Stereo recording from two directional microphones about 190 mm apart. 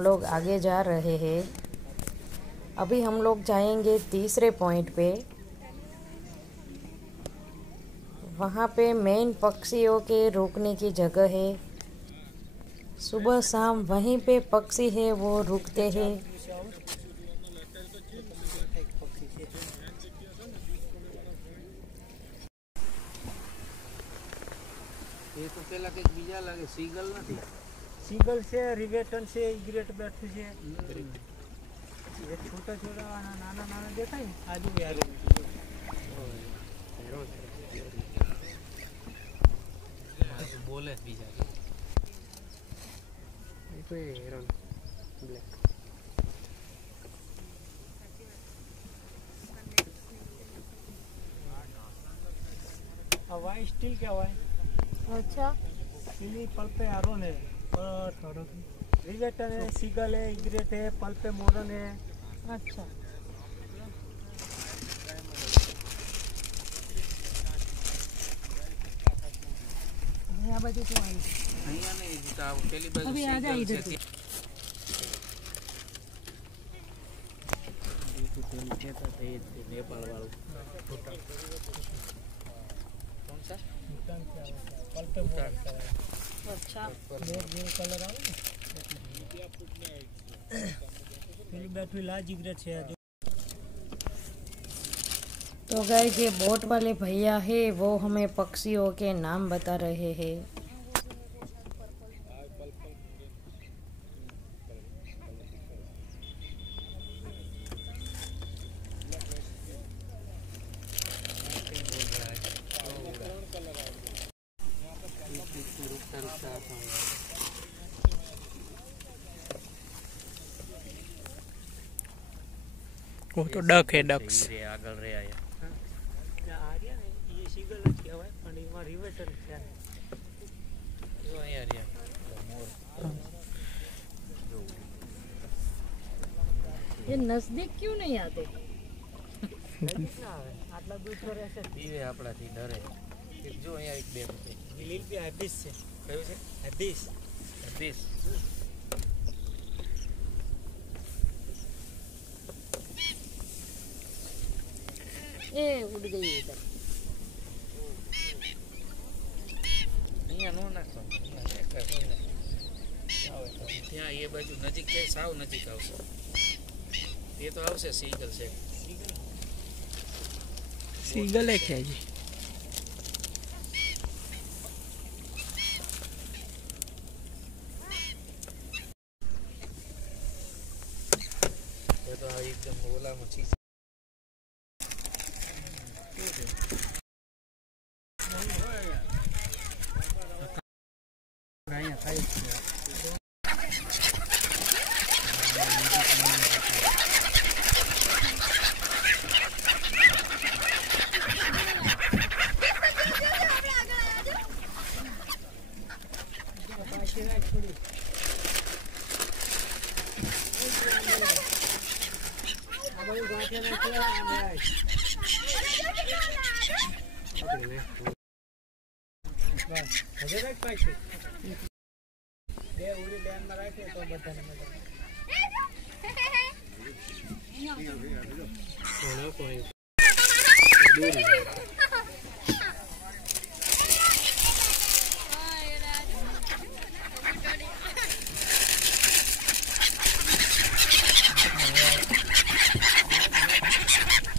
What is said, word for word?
लोग आगे जा रहे हैं। अभी हम लोग जाएंगे तीसरे पॉइंट पे। वहाँ पे मेन पक्षियों के रुकने की जगह है। सुबह शाम वहीं पे पक्षी है वो रुकते हैं। ये तो पहला के बीजा लगे सीगल नहीं सीगल से रिवेटन से ग्रेट बैठू से ये छोटा छोटा नाना नाना देखा है आज भी आ रहे बोले बीजा कोई हेरन ब्लैक हवाई स्टील क्या हुआ है? अच्छा स्टील पल्पे आरोन है और थोड़ा रिवेटन है, सीगल है, इग्रेट है, पल्पे मोरन है। अच्छा यहाँ बाजू तो आई यहाँ नहीं जीता पहली बार अभी आ जा इधर से तो नीचे था ये नेपाल वाला छोटा कौन सा भूटान क्या पल्पे मोरन। अच्छा ये कलर आ पहली बैटरी लाज इग्रेट है। तो गाइस ये बोट वाले भैया है वो हमें पक्षियों के नाम बता रहे हैं। वो तो डक है डक्स आगल रे आया आ गया ये सीगल क्या है पण માં રિવેટર છે જો અહીંયા રહ્યા मोर ये नजदीक क्यों नहीं आते कितना आवे આટલા દૂર પર ऐसे દીવે આપડાથી ડરે એક જો અહીંયા એક બે લીલ पे हबीस છે કયું છે हबीस हबीस ए उड़ गई इधर અહીંયા નો નાખો ત્યાં એ બાજુ નજીક જાય સાવ નજીક આવશે એ તો આવશે सीगल છે सीगल એક છે जी ये तो एकदम ओला मच्छी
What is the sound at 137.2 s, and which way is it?
Speech, 25° left (ahead or behind).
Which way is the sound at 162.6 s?
60° right (ahead or behind).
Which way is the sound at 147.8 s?
30° right (ahead or behind).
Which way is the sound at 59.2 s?
15° left (ahead or behind).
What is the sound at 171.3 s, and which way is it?
Speech, 10° left (ahead or behind).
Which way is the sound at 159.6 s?
60° right (ahead or behind).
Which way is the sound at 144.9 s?
30° right (ahead or behind).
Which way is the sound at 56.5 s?
15° left (ahead or behind).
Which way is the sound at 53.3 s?
25° left (ahead or behind).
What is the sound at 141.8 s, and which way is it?
Speech, 5° right (ahead or behind).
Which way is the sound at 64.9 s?
15° right (ahead or behind).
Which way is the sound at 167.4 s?
45° right (ahead or behind).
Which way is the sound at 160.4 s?
25° right (ahead or behind).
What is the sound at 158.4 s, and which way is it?
Goose, 65° right (ahead or behind).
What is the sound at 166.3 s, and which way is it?
Goose, 55° right (ahead or behind).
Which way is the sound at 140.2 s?
5° left (ahead or behind).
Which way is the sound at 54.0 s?
25° left (ahead or behind).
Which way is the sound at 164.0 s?
35° right (ahead or behind).